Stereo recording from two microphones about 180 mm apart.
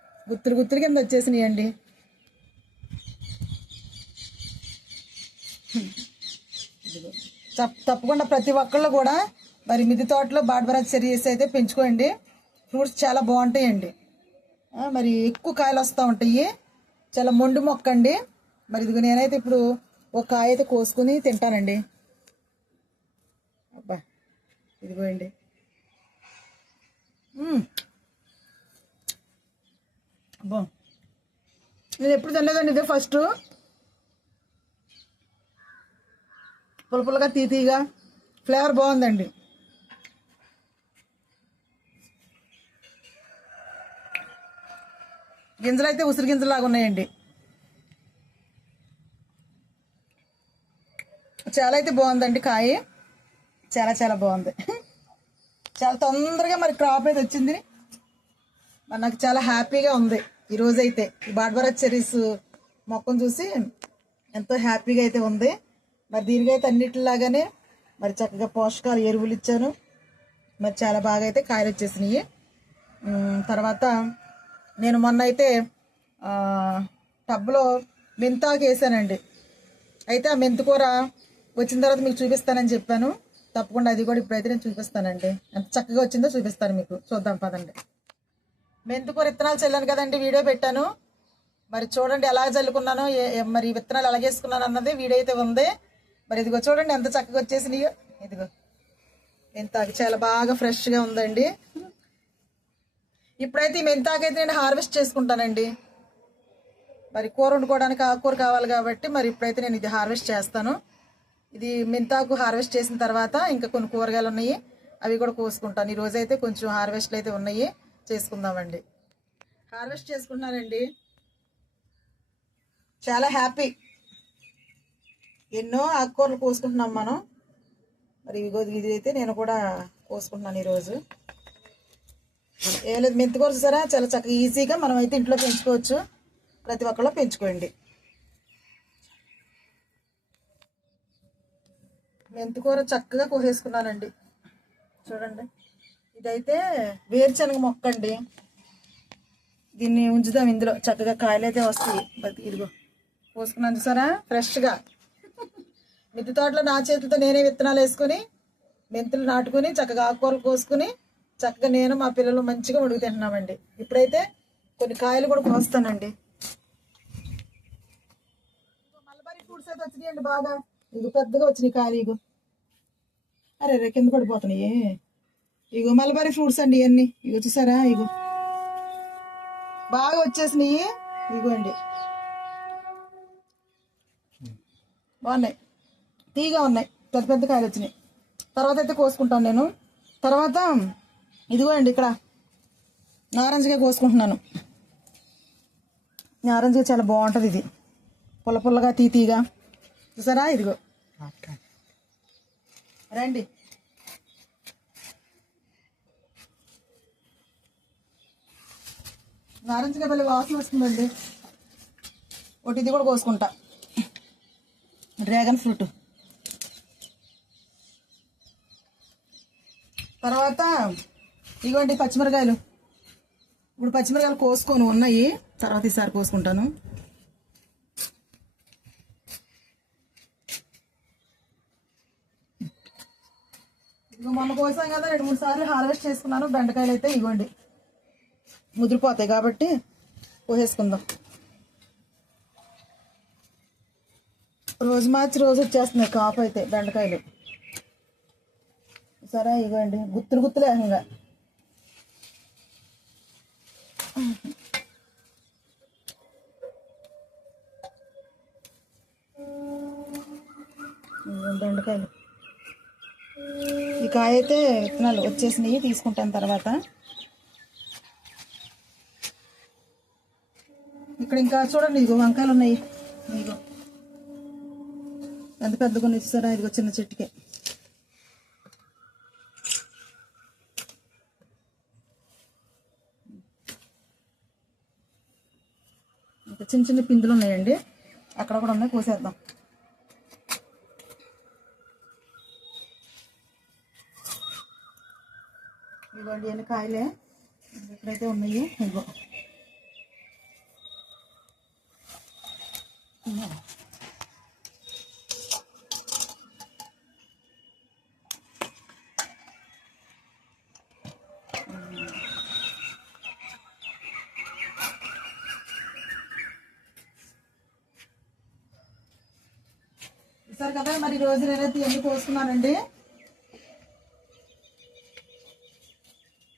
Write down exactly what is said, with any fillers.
గుత్తులు గుత్తులు కింద వచ్చేసినాయండి. తప్పకుండా ప్రతి ఒక్కళ్ళు కూడా మరి మిద్దె తోటలో బాడ్బరా చెర్రీస్ అయితే పెంచుకోండి. ఫ్రూట్స్ చాలా బాగుంటాయండి. మరి ఎక్కువ కాయలు వస్తూ ఉంటాయి. చాలా మొండి మొక్క అండి. మరి ఇదిగో నేనైతే ఇప్పుడు ఒక కాయ అయితే కోసుకుని తింటానండి. అబ్బా ఇదిగోండి. అబ్బా నేను ఎప్పుడు తినలేదండి ఇదే ఫస్ట్. పుల్ల పుల్లగా తీతీగా ఫ్లేవర్ బాగుందండి. గింజలు అయితే ఉసిరి గింజలాగా ఉన్నాయండి. చాలా అయితే బాగుందండి కాయ. చాలా చాలా బాగుంది. చాలా తొందరగా మరి క్రాప్ అయితే వచ్చింది. మరి నాకు చాలా హ్యాపీగా ఉంది ఈరోజైతే. ఈ బాడ్బరా చెర్రీస్ మొక్కను చూసి ఎంతో హ్యాపీగా అయితే ఉంది. మరి దీనికైతే అన్నిటిలాగానే మరి చక్కగా పోషకాలు ఎరువులు ఇచ్చాను. మరి చాలా బాగా అయితే కాయలు వచ్చేసినాయి. తర్వాత నేను మొన్న అయితే టబ్లో మెంతాకు వేసానండి. అయితే ఆ మెంతికూర వచ్చిన తర్వాత మీకు చూపిస్తానని చెప్పాను. తప్పకుండా అది కూడా ఇప్పుడైతే నేను చూపిస్తానండి. ఎంత చక్కగా వచ్చిందో చూపిస్తాను మీకు. చూద్దాం పదండి. మెంతికూర విత్తనాలు చల్లాను కదండి, వీడియో పెట్టాను. మరి చూడండి ఎలా చల్లుకున్నానో, మరి విత్తనాలు ఎలా వేసుకున్నాను అన్నది వీడియో అయితే ఉంది. మరి ఇదిగో చూడండి ఎంత చక్కగా వచ్చేసినాయో. ఇదిగో మెంతాకు చాలా బాగా ఫ్రెష్గా ఉందండి. ఇప్పుడైతే ఈ మెంతాకు అయితే నేను హార్వెస్ట్ చేసుకుంటానండి. మరి కూర వండుకోవడానికి ఆకుకూర కావాలి కాబట్టి మరి ఇప్పుడైతే నేను ఇది హార్వెస్ట్ చేస్తాను. ఇది మెంతాకు హార్వెస్ట్ చేసిన తర్వాత ఇంకా కొన్ని కూరగాయలు ఉన్నాయి, అవి కూడా కోసుకుంటాను. ఈరోజైతే కొంచెం హార్వెస్ట్లు అయితే ఉన్నాయి, చేసుకుందామండి. హార్వెస్ట్ చేసుకుంటున్నానండి. చాలా హ్యాపీ. ఎన్నో ఆకుకూరలు కోసుకుంటున్నాం మనం. మరి ఇదిగో ఇది అయితే నేను కూడా కోసుకుంటున్నాను ఈరోజు. ఏం లేదు, మెంతికూర చూసారా చాలా చక్కగా ఈజీగా మనం అయితే ఇంట్లో పెంచుకోవచ్చు. ప్రతి ఒక్కళ్ళు పెంచుకోండి. మెంతికూర చక్కగా కోసేసుకున్నానండి. చూడండి ఇదైతే వేరుశనగ మొక్క అండి. దీన్ని ఉంచుదాం ఇందులో, చక్కగా కాయలు అయితే వస్తాయి. ఇదిగో కోసుకున్నాను చూసారా ఫ్రెష్గా. మిద్దె తోటలో నా చేతులతో నేనే విత్తనాలు వేసుకొని మెంతులు నాటుకొని చక్కగా ఆకుకూరలు కోసుకుని చక్కగా నేను మా పిల్లలు మంచిగా ఉడుకు తింటున్నామండి. ఇప్పుడైతే కొన్ని కాయలు కూడా కోస్తానండి. మల్బరీ ఫ్రూట్స్ అయితే వచ్చినాయండి బాగా. ఇగో పెద్దగా వచ్చినాయి కాయలు. ఇగో అరే రే కింద పడిపోతున్నాయి. ఇగో మలబారీ ఫ్రూట్స్ అండి ఇవన్నీ. ఇగో చూసారా, ఇగో బాగా వచ్చేసినాయి. ఇగోండి బాగున్నాయి, తీగా ఉన్నాయి, పెద్ద పెద్ద కాయలు వచ్చినాయి. తర్వాత అయితే కోసుకుంటాను నేను. తర్వాత ఇదిగో అండి ఇక్కడ నారంజగా కోసుకుంటున్నాను. నారంజగా చాలా బాగుంటుంది, ఇది పుల్ల పుల్లగా తీ తీగా. చూసారా, ఇదిగో రండి. నారంజగా భలే వాసన వస్తుందండి. ఒకటి ఇది కూడా కోసుకుంటా, డ్రాగన్ ఫ్రూట్. తర్వాత ఇదిగోండి పచ్చిమిరకాయలు. ఇప్పుడు పచ్చిమిరకాయలు కోసుకొని ఉన్నాయి, తర్వాత ఈసారి కోసుకుంటాను. ఇదిగో మొన్న కోసాం కదా, రెండు మూడు సార్లు హార్వెస్ట్ చేసుకున్నాను. బెండకాయలు అయితే ఇవ్వండి ముదిరిపోతాయి కాబట్టి కోసేసుకుందాం. రోజు మార్చి రోజు వచ్చేస్తున్నాయి కాపు అయితే బెండకాయలు. సరే ఇవ్వండి గుత్తులు గుత్తులే ఇంకా. బెండకాయలు ఈ కాయ అయితే విత్తనాలు వచ్చేసినాయి, తీసుకుంటాను తర్వాత. ఇక్కడ ఇంకా చూడండి, ఇదిగో వంకాయలు ఉన్నాయి. ఇదిగో ఎంత పెద్దగా ఉన్నాయి చూసారా, ఇదిగో చిన్న చెట్టుకే. ఇంకా చిన్న చిన్న పిందులు ఉన్నాయండి, అక్కడ కూడా ఉన్నాయి, కోసేద్దాం. ఇవ్వండి అన్ని కాయలే ఎక్కడైతే ఉన్నాయి. ఇదిగో సరే కదా. మరి రోజు నేనైతే ఎన్ని కోసుకున్నానండి.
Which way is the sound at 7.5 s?
5° right (ahead or behind).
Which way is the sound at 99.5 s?
Centre (ahead or behind).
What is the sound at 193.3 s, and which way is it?
A man's voice, 35° left (ahead or behind).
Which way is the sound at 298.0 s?
15° right (ahead or behind).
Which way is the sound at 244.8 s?
40° left (ahead or behind).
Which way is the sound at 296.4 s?
20° right (ahead or behind).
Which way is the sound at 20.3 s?
25° right (ahead or behind).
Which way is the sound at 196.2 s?
15° left (ahead or behind).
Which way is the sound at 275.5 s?
Centre (ahead or behind).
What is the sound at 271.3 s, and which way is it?
Speech, 10° right (ahead or behind).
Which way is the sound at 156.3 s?
Centre (ahead or behind).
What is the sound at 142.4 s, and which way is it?
Speech, 5° right (ahead or behind).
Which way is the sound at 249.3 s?
20° left (ahead or behind).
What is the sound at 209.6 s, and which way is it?
Speech, centre (ahead or behind).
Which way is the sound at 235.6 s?
20° right (ahead or behind).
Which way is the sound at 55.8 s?
Centre (ahead or behind).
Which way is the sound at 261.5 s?
20° left (ahead or behind).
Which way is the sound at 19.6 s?
30° right (ahead or behind).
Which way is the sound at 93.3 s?
Centre (ahead or behind).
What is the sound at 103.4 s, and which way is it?
Speech, 5° left (ahead or behind).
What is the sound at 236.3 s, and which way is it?
Speech, 5° right (ahead or behind).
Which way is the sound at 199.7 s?
20° left (ahead or behind).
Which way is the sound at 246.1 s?
20° left (ahead or behind).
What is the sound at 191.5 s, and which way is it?
Speech, 25° left (ahead or behind).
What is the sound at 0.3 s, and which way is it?
Speech, 40° right (ahead or behind).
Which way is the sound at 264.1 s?
Centre (ahead or behind).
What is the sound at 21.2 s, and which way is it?
Speech, 40° right (ahead or behind).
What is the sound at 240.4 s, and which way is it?
Speech, 25° left (ahead or behind).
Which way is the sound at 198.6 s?
20° left (ahead or behind).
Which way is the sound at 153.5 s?
Centre (ahead or behind).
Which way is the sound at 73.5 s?
Centre (ahead or behind).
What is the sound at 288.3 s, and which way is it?
A man's voice, 5° right (ahead or behind).